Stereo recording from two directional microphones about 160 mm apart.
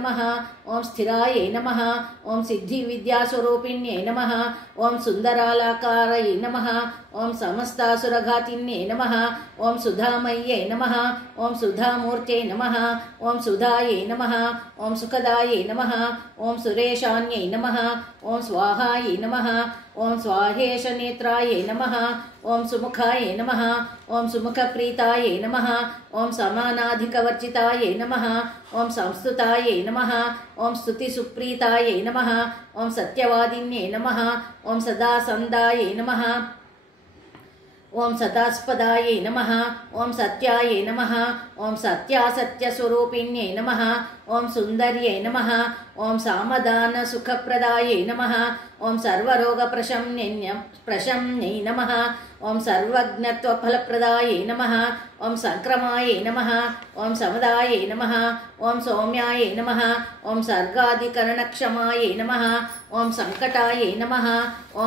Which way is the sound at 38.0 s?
Centre (ahead or behind).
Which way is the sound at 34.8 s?
Centre (ahead or behind).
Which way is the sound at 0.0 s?
Centre (ahead or behind).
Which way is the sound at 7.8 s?
Centre (ahead or behind).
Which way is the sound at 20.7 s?
Centre (ahead or behind).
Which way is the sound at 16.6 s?
Centre (ahead or behind).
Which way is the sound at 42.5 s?
45° left (ahead or behind).